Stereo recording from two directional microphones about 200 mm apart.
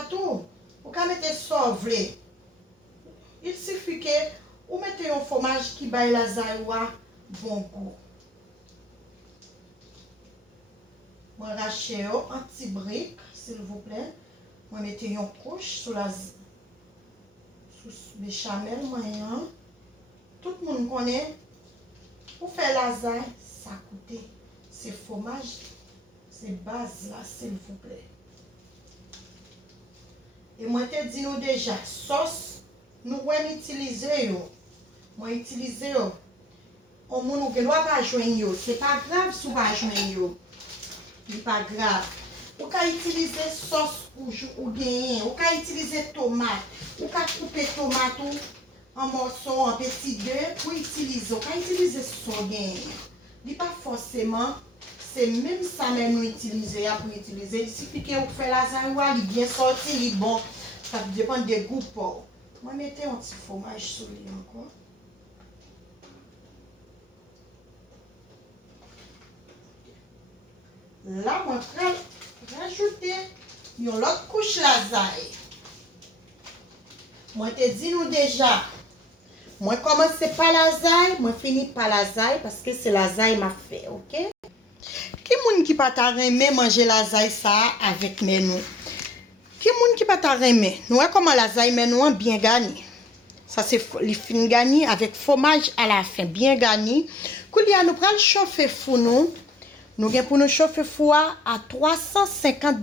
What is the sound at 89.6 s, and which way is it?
Speech, 5° left (ahead or behind).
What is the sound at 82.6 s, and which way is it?
Speech, 15° left (ahead or behind).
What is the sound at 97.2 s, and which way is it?
Speech, 10° left (ahead or behind).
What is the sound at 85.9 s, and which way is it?
Speech, 10° left (ahead or behind).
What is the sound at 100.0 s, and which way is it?
Speech, 5° left (ahead or behind).